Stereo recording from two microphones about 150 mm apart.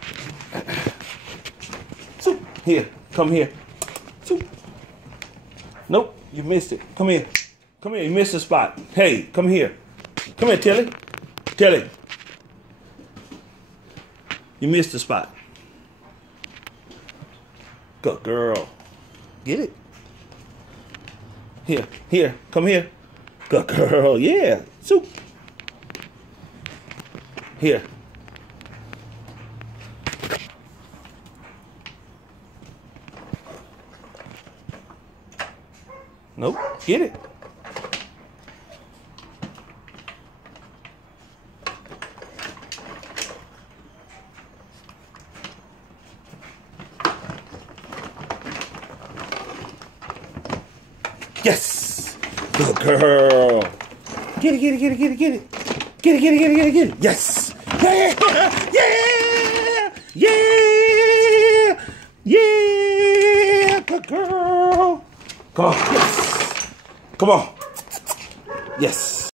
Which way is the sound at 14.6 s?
45° right (ahead or behind).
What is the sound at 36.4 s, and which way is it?
Speech, 35° right (ahead or behind).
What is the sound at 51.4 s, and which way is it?
Mechanisms, 90° left.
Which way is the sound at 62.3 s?
65° right (ahead or behind).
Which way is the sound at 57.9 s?
75° right (ahead or behind).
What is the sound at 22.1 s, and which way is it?
Speech, 60° right (ahead or behind).